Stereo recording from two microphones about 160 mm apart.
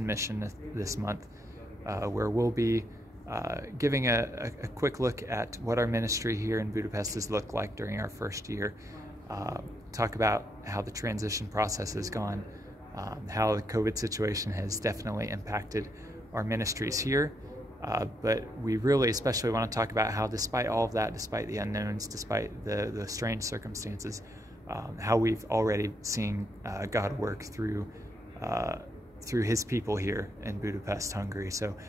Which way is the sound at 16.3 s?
20° right (ahead or behind).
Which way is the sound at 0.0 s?
15° right (ahead or behind).